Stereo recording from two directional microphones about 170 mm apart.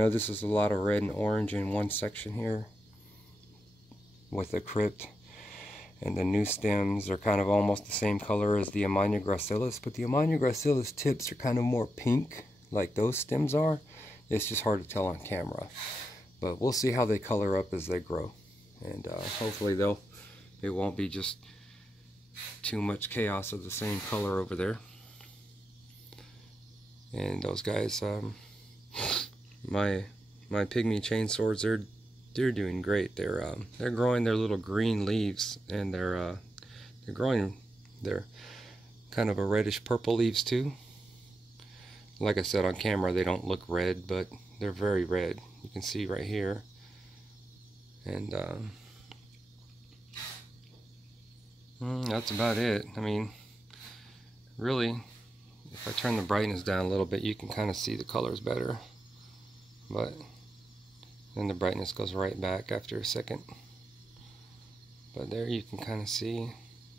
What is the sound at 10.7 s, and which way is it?
Speech, 15° left (ahead or behind).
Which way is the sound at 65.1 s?
Centre (ahead or behind).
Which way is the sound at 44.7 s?
Centre (ahead or behind).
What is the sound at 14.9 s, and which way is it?
Speech, 15° left (ahead or behind).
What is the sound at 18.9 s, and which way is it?
Speech, 30° left (ahead or behind).